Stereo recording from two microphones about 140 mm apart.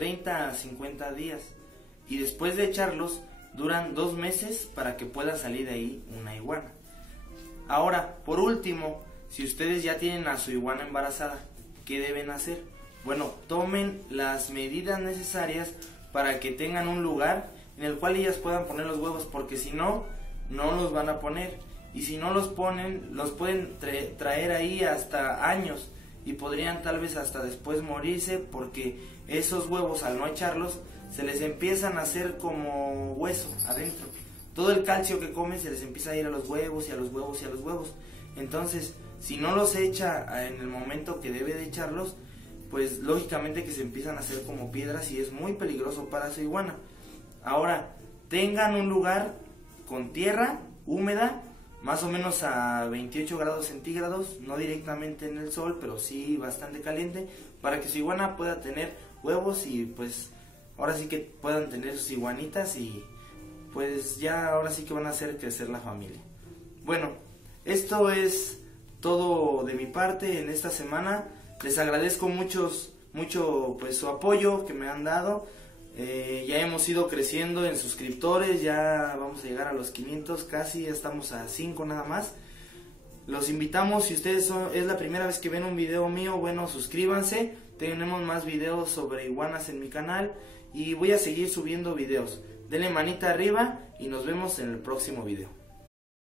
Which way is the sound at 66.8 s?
10° left (ahead or behind).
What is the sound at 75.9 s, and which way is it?
Speech, 15° left (ahead or behind).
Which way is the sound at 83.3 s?
15° left (ahead or behind).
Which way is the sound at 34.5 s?
10° left (ahead or behind).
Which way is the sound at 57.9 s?
10° left (ahead or behind).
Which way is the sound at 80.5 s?
15° left (ahead or behind).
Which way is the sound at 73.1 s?
20° left (ahead or behind).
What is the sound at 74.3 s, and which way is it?
A man's voice, 5° left (ahead or behind).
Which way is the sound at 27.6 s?
10° left (ahead or behind).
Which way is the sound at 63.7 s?
20° left (ahead or behind).